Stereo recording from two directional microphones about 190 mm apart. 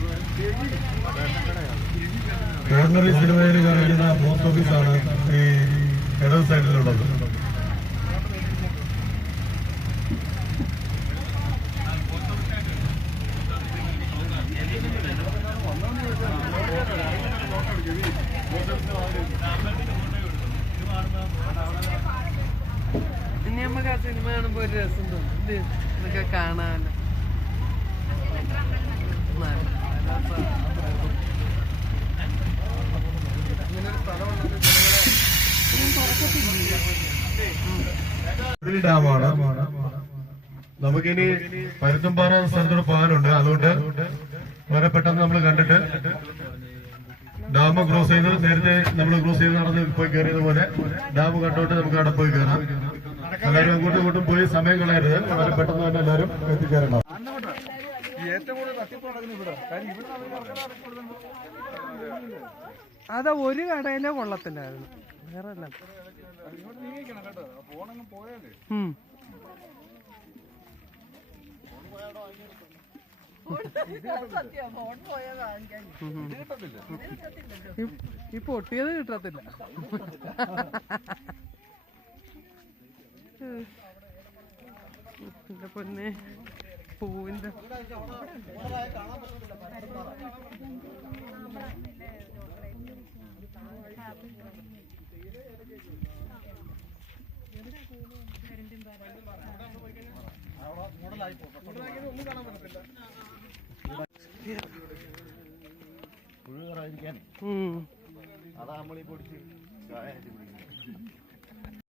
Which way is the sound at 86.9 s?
5° left (ahead or behind).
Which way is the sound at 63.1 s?
10° left (ahead or behind).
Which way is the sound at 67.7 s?
Centre (ahead or behind).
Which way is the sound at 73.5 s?
55° right (ahead or behind).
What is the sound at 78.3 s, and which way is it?
Speech, 20° left (ahead or behind).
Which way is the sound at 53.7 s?
45° right (ahead or behind).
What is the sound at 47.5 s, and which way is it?
A man's voice, 35° right (ahead or behind).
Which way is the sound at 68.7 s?
10° left (ahead or behind).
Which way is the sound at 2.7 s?
15° left (ahead or behind).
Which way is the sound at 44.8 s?
35° right (ahead or behind).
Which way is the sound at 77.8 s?
15° left (ahead or behind).